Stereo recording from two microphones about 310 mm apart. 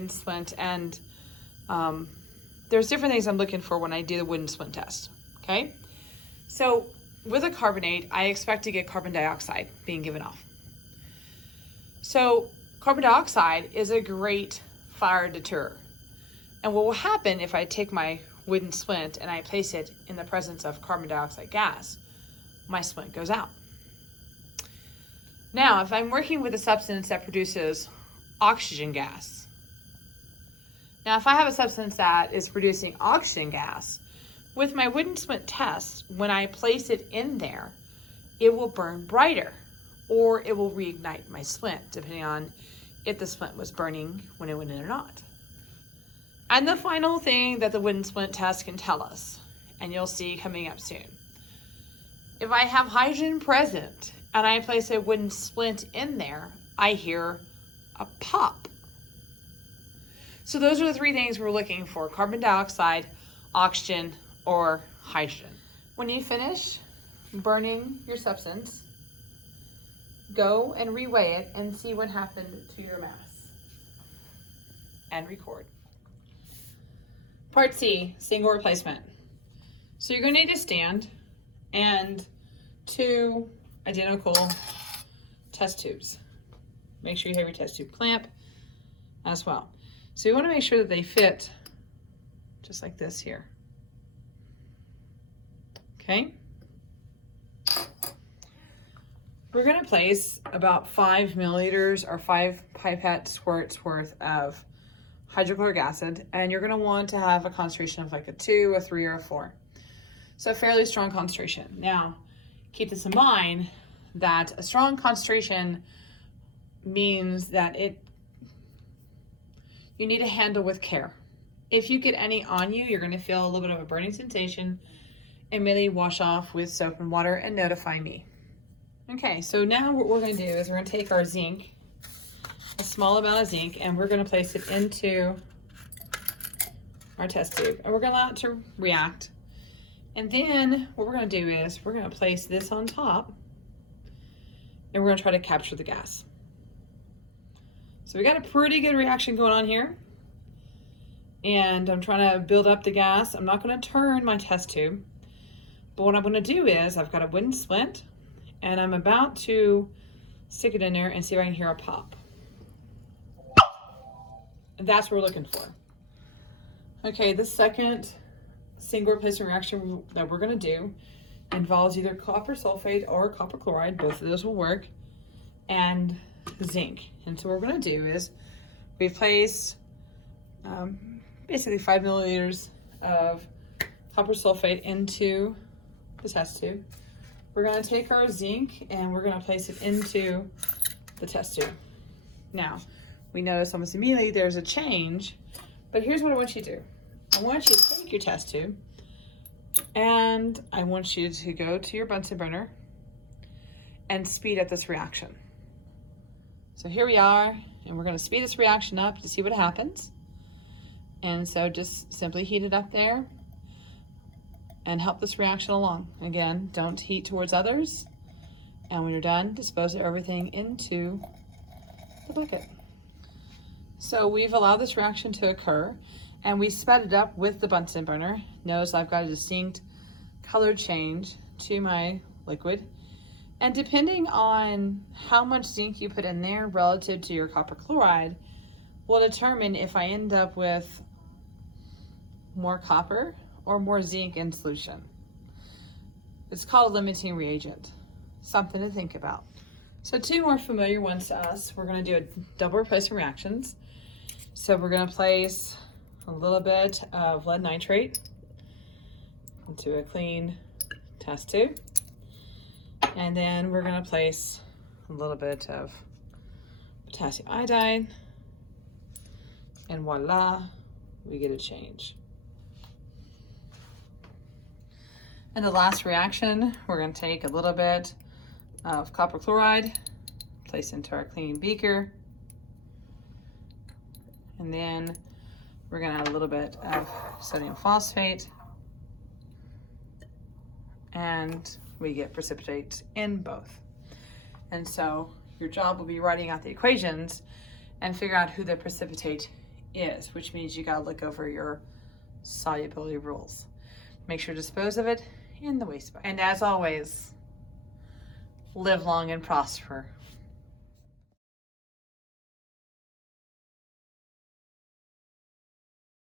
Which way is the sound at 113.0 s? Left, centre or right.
Left.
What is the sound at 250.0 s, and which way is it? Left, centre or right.
Speech, centre.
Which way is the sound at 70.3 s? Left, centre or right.
Centre.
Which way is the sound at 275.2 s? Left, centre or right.
Centre.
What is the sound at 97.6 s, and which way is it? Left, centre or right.
Coin, centre.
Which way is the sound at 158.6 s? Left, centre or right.
Left.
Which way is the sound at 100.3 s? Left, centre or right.
Centre.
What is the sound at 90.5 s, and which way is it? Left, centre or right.
Speech, centre.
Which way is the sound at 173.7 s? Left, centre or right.
Left.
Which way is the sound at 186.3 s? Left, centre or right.
Left.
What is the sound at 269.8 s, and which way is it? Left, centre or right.
Speech, centre.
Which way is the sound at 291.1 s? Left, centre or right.
Centre.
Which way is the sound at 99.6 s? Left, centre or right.
Left.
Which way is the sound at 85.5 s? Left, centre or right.
Centre.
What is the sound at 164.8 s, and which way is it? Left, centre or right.
Speech, centre.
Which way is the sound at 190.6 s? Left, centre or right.
Centre.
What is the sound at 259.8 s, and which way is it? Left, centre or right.
A woman's voice, centre.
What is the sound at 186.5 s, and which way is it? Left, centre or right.
Speech, left.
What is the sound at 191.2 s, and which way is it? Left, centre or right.
Speech, centre.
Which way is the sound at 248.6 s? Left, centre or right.
Centre.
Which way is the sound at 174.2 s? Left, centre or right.
Centre.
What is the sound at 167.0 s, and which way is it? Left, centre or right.
Speech, centre.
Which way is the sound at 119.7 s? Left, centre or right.
Centre.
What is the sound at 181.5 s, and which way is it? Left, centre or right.
A woman's voice, centre.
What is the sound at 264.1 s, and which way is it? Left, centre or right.
A woman's voice, centre.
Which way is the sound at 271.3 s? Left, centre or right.
Centre.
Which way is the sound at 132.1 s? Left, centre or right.
Centre.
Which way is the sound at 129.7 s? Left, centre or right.
Left.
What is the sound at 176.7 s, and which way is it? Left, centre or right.
Speech, left.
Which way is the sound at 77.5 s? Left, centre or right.
Left.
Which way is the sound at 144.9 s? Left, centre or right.
Centre.